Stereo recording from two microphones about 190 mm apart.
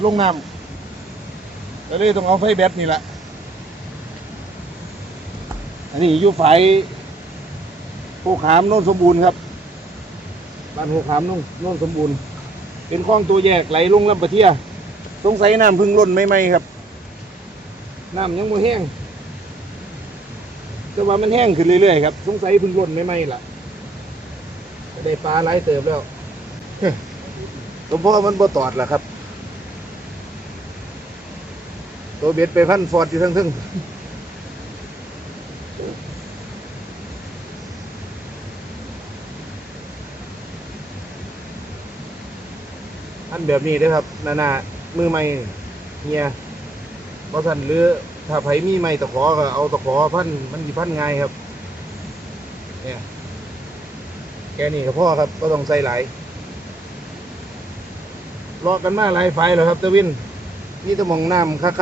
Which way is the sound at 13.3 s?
30° right (ahead or behind).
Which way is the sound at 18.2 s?
30° right (ahead or behind).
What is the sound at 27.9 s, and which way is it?
A man's voice, 20° right (ahead or behind).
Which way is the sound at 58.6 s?
20° right (ahead or behind).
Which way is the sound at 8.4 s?
35° right (ahead or behind).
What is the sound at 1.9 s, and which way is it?
Speech, 30° right (ahead or behind).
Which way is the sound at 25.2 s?
25° right (ahead or behind).